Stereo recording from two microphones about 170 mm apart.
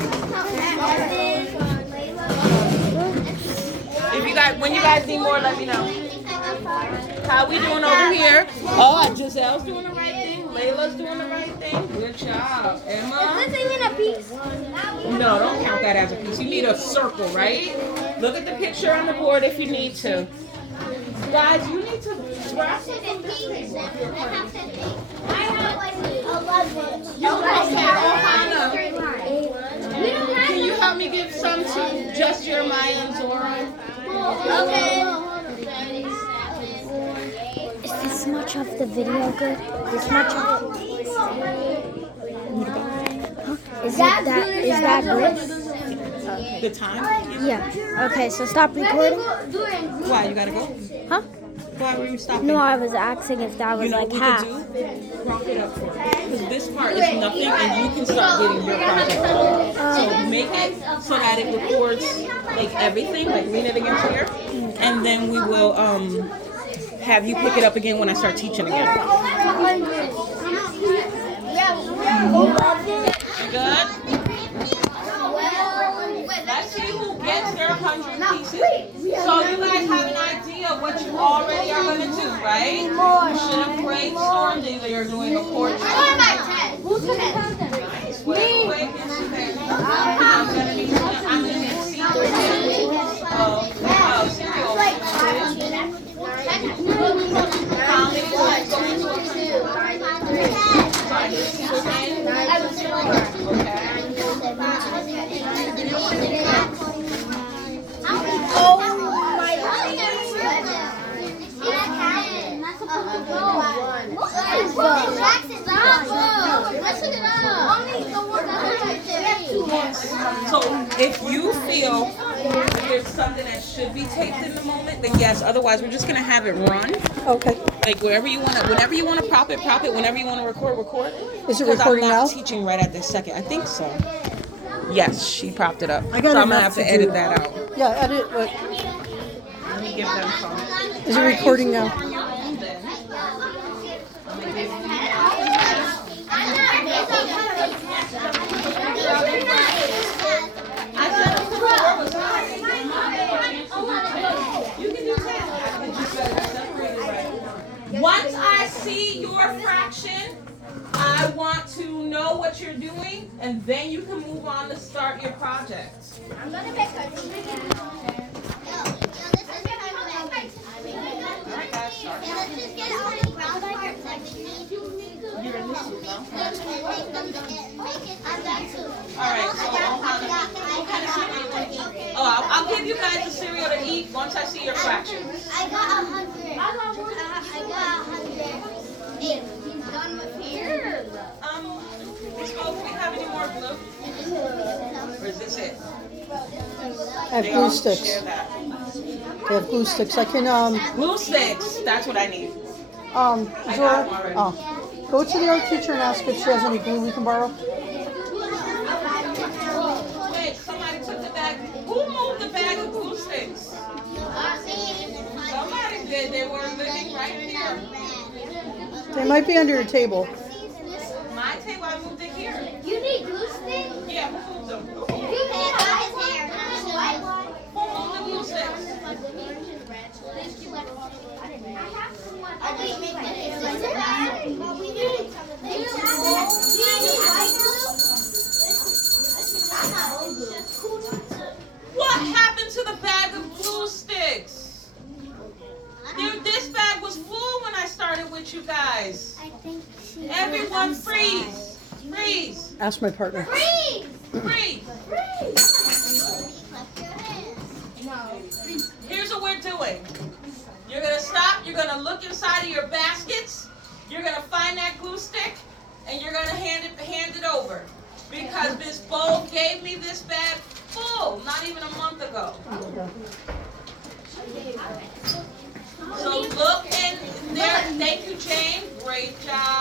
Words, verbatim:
If you guys, when you guys need more, let me know. How we doing over here? Oh, Giselle's doing the right thing. Layla's doing the right thing. Good job. Emma. Is this even a piece? No, don't count that as a piece. You need a circle, right? Look at the picture on the board if you need to. Guys, you need to grab some of this thing off your plate. I have like eleven. You okay, Ohana? Can you help me give some to just Jeremiah and Zora? Okay. Is this much of the video good? This much of it? Huh? Is that, that is that good? The time? Yeah. Okay, so stop recording. Why? You gotta go? Huh? Why were you stopping? No, I was asking if that was you know like half. You know what we could do? Crop it up for it. Because this part is nothing and you can start getting your project done. Uh, so make it so that it records like everything, like lean it against here. And then we will um have you pick it up again when I start teaching again. Good? Let's see who gets their one hundred pieces. So you guys have an idea of what you already are going to do, right? You should have brainstormed that you're doing a portrait. Who's going to have that? Nice. Wait, wait, I'm going to need I'm going to need secret of cereal. How many times go into a Oh my God! So if you feel that there's something that should be taped in the moment, then yes. Otherwise, we're just gonna have it run. Okay. Like wherever you want to, whenever you want to prop it, prop it. Whenever you want to record, record. Is it recording now? I'm not teaching right at this second. I think so. Yes, she propped it up. I got so I'm gonna have to, to edit do. that out. Yeah, edit. What? Let me give them some. Is it recording now? Once I see your fraction, I want to know what you're doing, and then you can move on to start your project. I'm going to make a tree. Alright guys, start. Let's just get all the ground by your section. You're in this one, no? Alright, so what kind of cereal you want to eat? Oh, I'll, I'll give you guys the cereal to eat once I see your fractions. I got a hundred. I got a hundred. Eight. He's done with here. Um, let's go. Do we have any more glue? Or is this it? I have glue sticks. I have glue sticks. I can, um... Glue sticks. That's what I need. Um, Zora, oh. Go to the art teacher and ask if she has any glue we can borrow. Wait, somebody took the bag. Who moved the bag of glue sticks? Somebody did. They were living right here. They might be under your table. My table, I moved it here. You need glue sticks? Yeah, who moved them? Who moved his hair? Who moved the glue sticks? I didn't make it. But we did. Do you like glue? What happened to the bag of glue sticks? This bag was full when I started with you guys. I think she Everyone freeze. Freeze. Ask my partner. Freeze. Freeze. Freeze. No. Here's what we're doing. You're going to stop. You're going to look inside of your baskets. You're going to find that glue stick. And you're going to hand it, hand it over. Because Miss Bo gave me this bag full not even a month ago. So look in there. Thank you, Jane. Great job.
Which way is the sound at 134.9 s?
5° right (ahead or behind).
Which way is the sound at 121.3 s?
25° left (ahead or behind).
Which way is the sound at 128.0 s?
70° left (ahead or behind).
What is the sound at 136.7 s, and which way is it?
Speech, 60° left (ahead or behind).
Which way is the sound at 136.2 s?
30° left (ahead or behind).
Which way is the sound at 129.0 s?
55° left (ahead or behind).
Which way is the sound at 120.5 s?
10° left (ahead or behind).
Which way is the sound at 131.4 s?
25° left (ahead or behind).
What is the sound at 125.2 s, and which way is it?
Speech, 65° left (ahead or behind).